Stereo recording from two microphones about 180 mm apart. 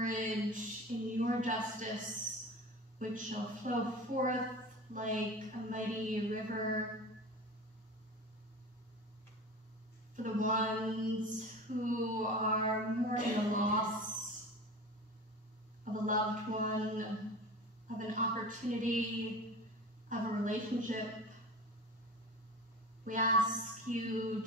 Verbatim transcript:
courage in your justice, which shall flow forth like a mighty river. For the ones who are mourning the loss of a loved one, of an opportunity, of a relationship, we ask you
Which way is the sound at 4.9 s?
45° right (ahead or behind).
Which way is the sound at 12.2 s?
45° right (ahead or behind).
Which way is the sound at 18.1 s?
45° right (ahead or behind).